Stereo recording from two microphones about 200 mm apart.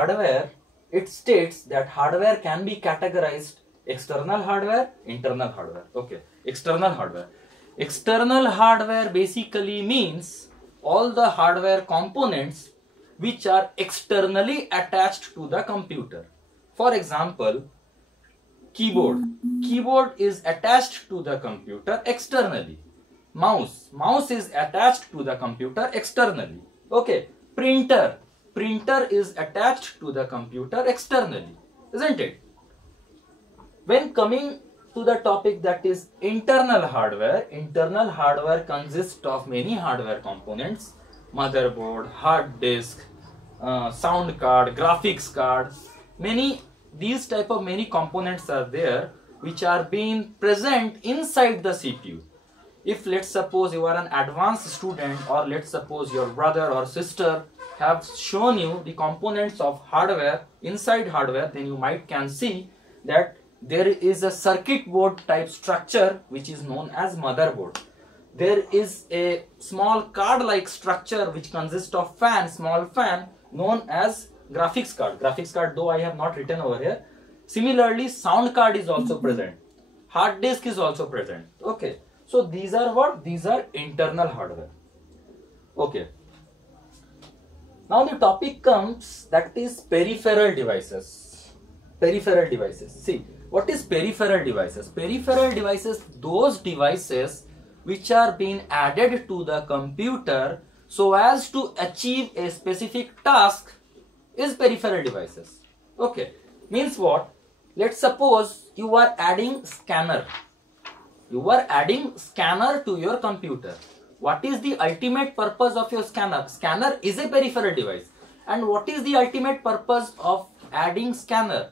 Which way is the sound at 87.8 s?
10° right (ahead or behind).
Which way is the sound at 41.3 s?
Centre (ahead or behind).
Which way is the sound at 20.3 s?
5° right (ahead or behind).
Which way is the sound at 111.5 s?
5° right (ahead or behind).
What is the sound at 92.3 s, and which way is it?
Speech, 15° right (ahead or behind).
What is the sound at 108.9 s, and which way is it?
Speech, centre (ahead or behind).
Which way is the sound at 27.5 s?
5° right (ahead or behind).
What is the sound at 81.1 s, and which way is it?
Speech, centre (ahead or behind).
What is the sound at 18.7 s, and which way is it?
Speech, 5° right (ahead or behind).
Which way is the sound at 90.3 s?
20° right (ahead or behind).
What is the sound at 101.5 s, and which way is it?
Speech, 5° right (ahead or behind).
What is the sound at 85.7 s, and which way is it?
A man's voice, 5° right (ahead or behind).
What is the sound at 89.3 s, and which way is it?
Speech, 10° right (ahead or behind).